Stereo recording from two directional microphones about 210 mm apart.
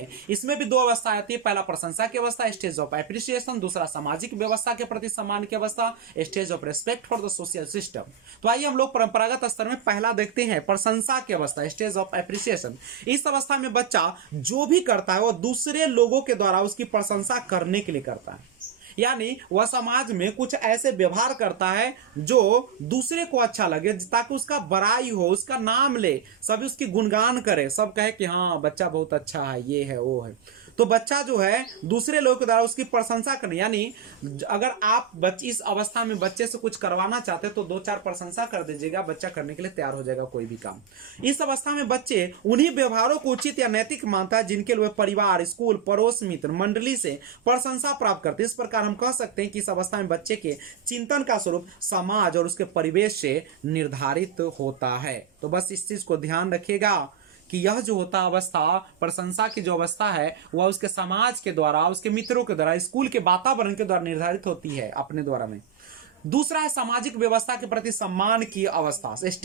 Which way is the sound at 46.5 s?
45° right (ahead or behind).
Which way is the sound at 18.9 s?
45° right (ahead or behind).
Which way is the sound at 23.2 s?
45° right (ahead or behind).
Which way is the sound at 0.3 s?
45° right (ahead or behind).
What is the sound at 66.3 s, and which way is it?
Speech, 45° right (ahead or behind).